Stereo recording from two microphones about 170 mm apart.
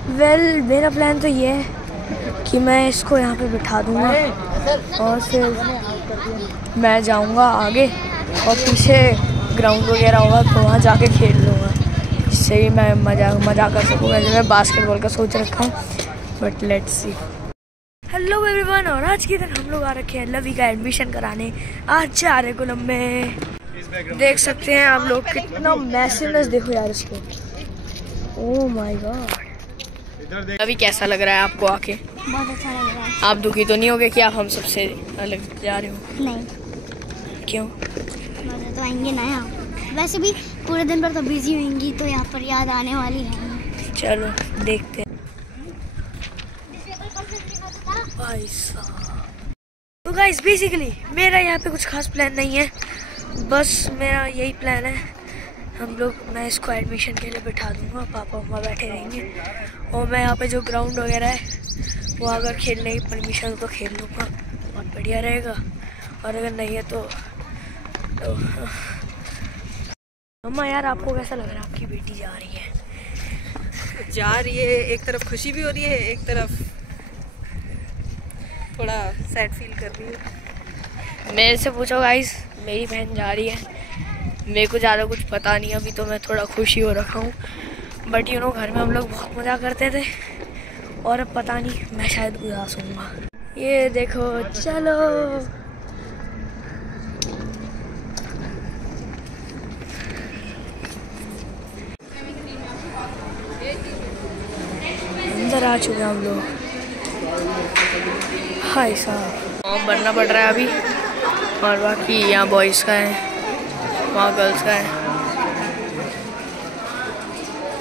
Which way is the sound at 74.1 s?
30° left (ahead or behind).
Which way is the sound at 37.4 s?
30° left (ahead or behind).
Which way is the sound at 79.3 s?
15° left (ahead or behind).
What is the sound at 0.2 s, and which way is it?
Speech, 20° left (ahead or behind).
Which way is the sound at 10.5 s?
15° right (ahead or behind).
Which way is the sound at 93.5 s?
Centre (ahead or behind).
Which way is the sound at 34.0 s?
20° left (ahead or behind).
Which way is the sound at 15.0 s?
20° right (ahead or behind).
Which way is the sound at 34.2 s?
35° left (ahead or behind).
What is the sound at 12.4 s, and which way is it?
Vehicle, 20° left (ahead or behind).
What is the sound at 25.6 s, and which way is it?
Speech, 25° left (ahead or behind).